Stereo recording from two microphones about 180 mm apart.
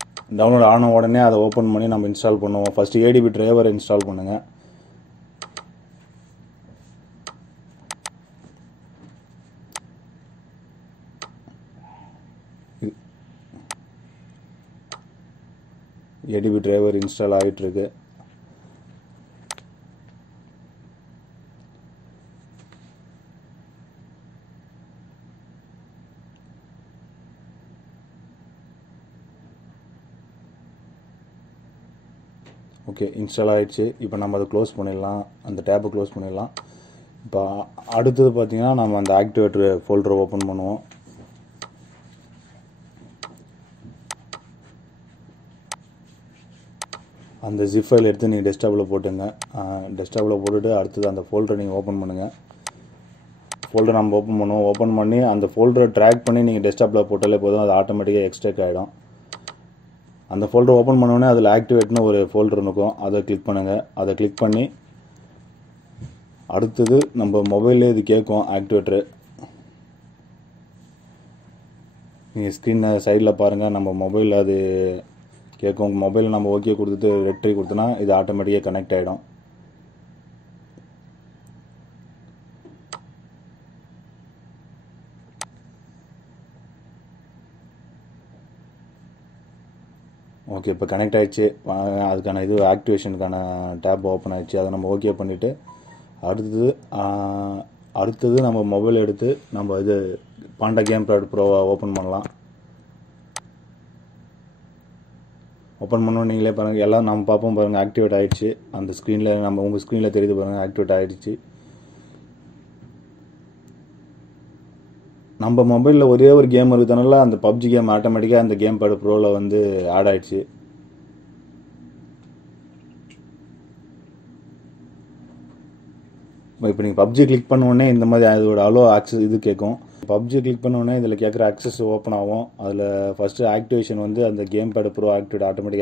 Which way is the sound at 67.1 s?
20° left (ahead or behind).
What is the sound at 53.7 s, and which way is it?
Speech, 25° left (ahead or behind).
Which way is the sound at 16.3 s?
25° left (ahead or behind).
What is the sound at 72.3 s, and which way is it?
Speech, 25° left (ahead or behind).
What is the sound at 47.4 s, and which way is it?
Speech, 25° left (ahead or behind).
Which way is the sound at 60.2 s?
25° left (ahead or behind).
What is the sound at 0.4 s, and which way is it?
Speech, 25° left (ahead or behind).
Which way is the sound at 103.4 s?
Centre (ahead or behind).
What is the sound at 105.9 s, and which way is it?
A man's voice, 20° left (ahead or behind).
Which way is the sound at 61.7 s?
Centre (ahead or behind).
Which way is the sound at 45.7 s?
Centre (ahead or behind).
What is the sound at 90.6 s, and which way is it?
A man's voice, 25° left (ahead or behind).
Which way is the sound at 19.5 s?
Centre (ahead or behind).